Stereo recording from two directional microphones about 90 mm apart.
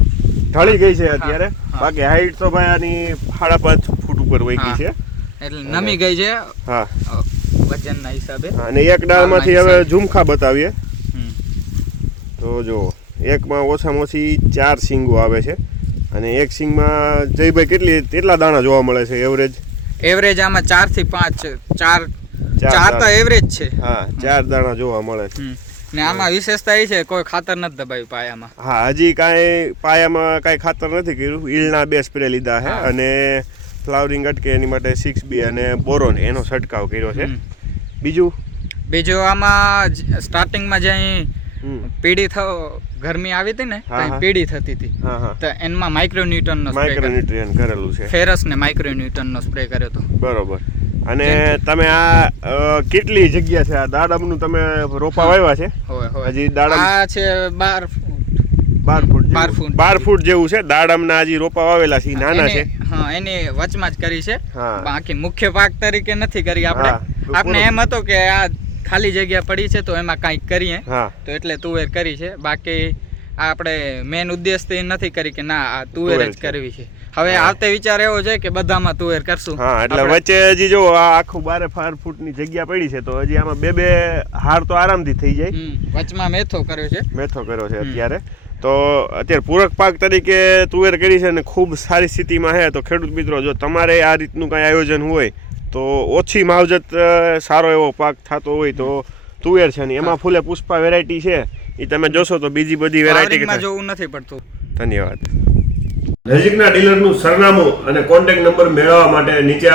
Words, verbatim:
ઢળી ગઈ છે અત્યારે, બાકી હાઈટ તો ભાઈ આની સાડા પાંચ ફૂટ ઉપર વહી ગઈ છે, એટલે નમી ગઈ છે હા વજનના હિસાબે. અને એક ડાળમાંથી હવે ઝુમખા બતાવીએ તો જો એકમાં ઓછામાં ઓછી ચાર સિંગો આવે છે, અને એક સિંગમાં જયભાઈ કેટલી કેટલા દાણા જોવા મળે છે એવરેજ? એવરેજ આમાં ચાર થી પાંચ, ચાર ચાર તો એવરેજ છે. હા ચાર દાણા જોવા મળે છે. ને આમાં વિશેષતા એ છે કોઈ ખાતર નથી દબાવ્યું પાયામાં. હા હજી કાંઈ પાયામાં કાંઈ ખાતર નથી કર્યું, ઈલના બે સ્પ્રે લીધા છે અને ફ્લાવરિંગ અટકે એની માટે સિક્સ બી અને બોરોન એનો છંટકાવ કર્યો છે. બીજું બીજું આમાં સ્ટાર્ટિંગમાં જે પીડી થયો ગરમી આવી હતી ને પીડી થતી હતી તો એમાં માઇક્રોન્યુટન નો માઇક્રોન્યુટ્રિયન કરેલું છે, ફેરસ ને માઇક્રોન્યુટન નો સ્પ્રે કર્યો હતો. બરોબર. અને તમે આ કેટલી જગ્યા છે આ દાડમનું તમે રોપા વાવ્યા છે? હજી દાડમ આ છે બાર બાર ફૂટ બાર ફૂટ બાર ફૂટ જેવું છે. દાડમના હજી રોપા વાવેલા છે, નાના છે. હા એની વચમાં જ કરી છે, બાકી મુખ્ય પાક તરીકે નથી કરી આપણે. આપણે એમ હતો કે આ ખાલી જગ્યા પડી છે તો એમાં કંઈક કરીએ, તો એટલે તુવેર કરી છે. બાકી આપણે મેન ઉદ્દેશ તો નથી કરી કે ના આ તુવેર જ કરવી છે. હવે આવતે વિચાર એવો છે કે બધામાં તુવેર કરશું. હા એટલે વચ્ચે હજી જો આ આખું બારે બાર ફૂટની જગ્યા પડી છે તો હજી આમાં બે બે હાર તો આરામથી થઈ જાય. વચમાં મેથો કર્યો છે, મેથો કર્યો છે અત્યારે. તો અત્યારે પૂરક પાક તરીકે તુવેર કરી છે અને ખૂબ સારી સ્થિતિમાં છે. તો ખેડૂત મિત્રો જો તમારે આ રીતનું કાંઈ આયોજન હોય તો ઓછી માવજત સારો એવો પાક થતો હોય તો તુવેર છે ને એમાં ફૂલે પુષ્પા વેરાયટી છે એ તમે જોશો તો બીજી બધી વેરાયટીમાં જોવું નથી પડતું. ધન્યવાદ. નજીકના ડીલરનું સરનામું અને કોન્ટેક્ટ નંબર મેળવવા માટે નીચે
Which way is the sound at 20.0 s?
20° left (ahead or behind).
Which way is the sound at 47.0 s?
40° right (ahead or behind).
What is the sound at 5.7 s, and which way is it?
A man's voice, 65° left (ahead or behind).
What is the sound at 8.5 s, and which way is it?
Speech, 35° right (ahead or behind).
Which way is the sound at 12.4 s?
45° right (ahead or behind).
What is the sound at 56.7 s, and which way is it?
Speech, 35° left (ahead or behind).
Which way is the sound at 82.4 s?
20° right (ahead or behind).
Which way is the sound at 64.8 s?
15° left (ahead or behind).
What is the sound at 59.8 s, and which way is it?
Speech, 25° right (ahead or behind).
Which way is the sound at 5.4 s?
45° left (ahead or behind).